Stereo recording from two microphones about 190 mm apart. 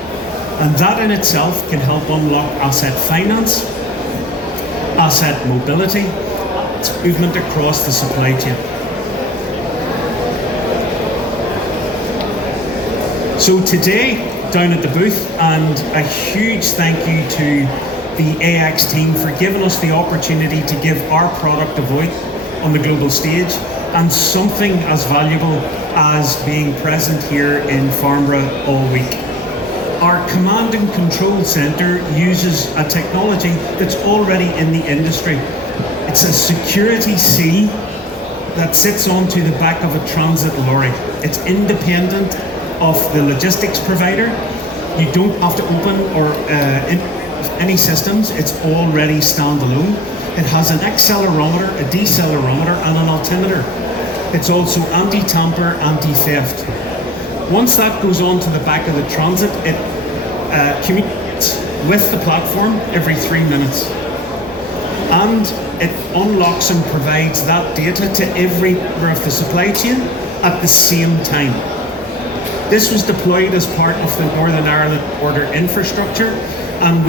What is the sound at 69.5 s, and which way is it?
Speech, 50° left (ahead or behind).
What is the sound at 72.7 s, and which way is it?
Speech, 50° left (ahead or behind).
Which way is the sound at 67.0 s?
55° left (ahead or behind).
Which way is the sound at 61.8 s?
50° left (ahead or behind).